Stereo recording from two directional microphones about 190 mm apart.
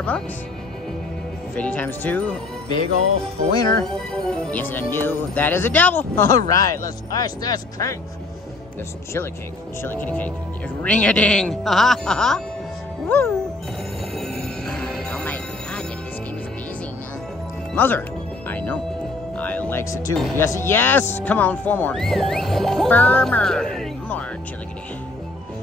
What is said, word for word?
bucks. fifty times two, big ol' winner. Yes, I knew. That is a double. All right, let's ice this cake. This chili cake, chili kitty cake. Ring-a-ding. Ha ha ha. Woo. Oh my God, Daddy, this game is amazing. Uh... Mother, I know. I likes it too. Yes, yes. Come on, four more. Firmer. More chili kitty.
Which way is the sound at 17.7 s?
10° left (ahead or behind).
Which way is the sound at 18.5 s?
10° left (ahead or behind).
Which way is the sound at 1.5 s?
10° left (ahead or behind).